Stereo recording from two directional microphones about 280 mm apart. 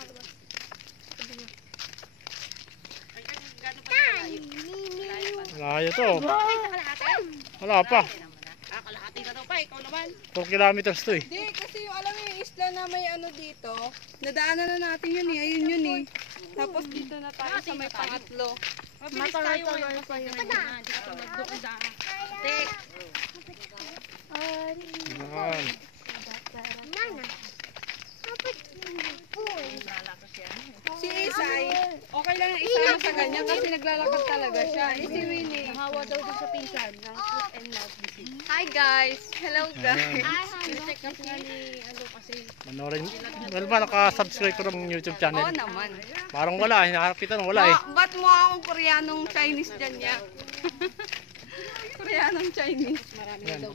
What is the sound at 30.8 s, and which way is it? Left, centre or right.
A child's voice, left.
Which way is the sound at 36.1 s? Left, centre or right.
Centre.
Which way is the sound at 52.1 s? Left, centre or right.
Left.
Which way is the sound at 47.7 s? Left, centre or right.
Centre.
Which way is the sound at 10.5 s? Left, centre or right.
Centre.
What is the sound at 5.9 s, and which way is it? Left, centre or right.
Speech, centre.